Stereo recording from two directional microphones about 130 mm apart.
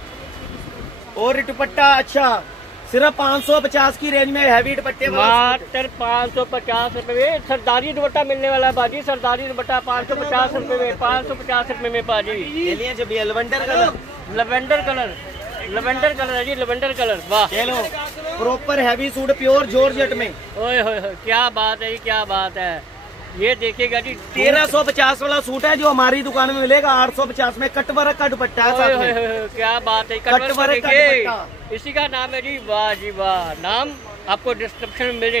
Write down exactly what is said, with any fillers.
और दुपट्टा अच्छा सिर्फ पाँच सौ पचास की रेंज में हैवी दुपट्टे मात्र पाँच सौ पचास रूपए में सरदारी दुपट्टा मिलने वाला है बाजी। सरदारी दुपट्टा पाँच सौ पचास रूपए में पाँच सौ पचास रूपए में बाजी। जो भी lavender colour lavender colour lavender colour है जी लेवेंडर कलर। वाह चलो proper heavy suit pure georgette में। ओए होए क्या बात है क्या बात है। ये देखिएगा जी तेरह सौ पचास वाला सूट है जो हमारी दुकान में मिलेगा आठ सौ पचास में। कटवर्क का दुपट्टा है साथ में। क्या बात है कटवर्क का दुपट्टा। इसी का नाम है जी वाह जी वाह। नाम आपको डिस्क्रिप्शन में मिलेगा।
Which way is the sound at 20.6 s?
10° right (ahead or behind).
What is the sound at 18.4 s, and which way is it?
Speech, 15° left (ahead or behind).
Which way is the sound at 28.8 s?
10° right (ahead or behind).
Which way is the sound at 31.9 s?
10° right (ahead or behind).